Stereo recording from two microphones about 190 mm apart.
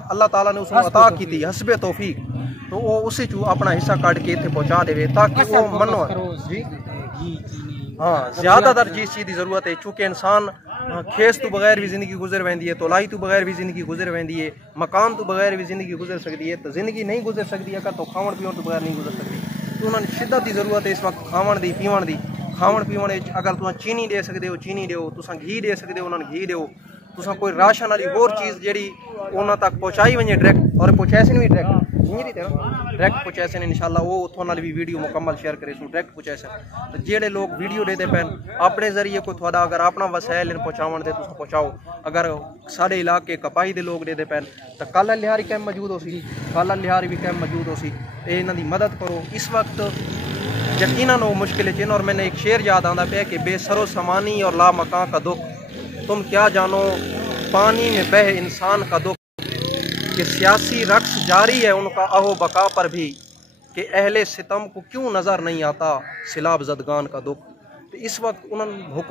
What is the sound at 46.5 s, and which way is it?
Speech, 10° left (ahead or behind).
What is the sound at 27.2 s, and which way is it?
Speech, 10° left (ahead or behind).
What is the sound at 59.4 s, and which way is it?
Vehicle, 60° right (ahead or behind).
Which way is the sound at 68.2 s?
10° left (ahead or behind).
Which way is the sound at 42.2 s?
15° left (ahead or behind).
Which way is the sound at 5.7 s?
Centre (ahead or behind).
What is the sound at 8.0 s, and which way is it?
Speech, 15° left (ahead or behind).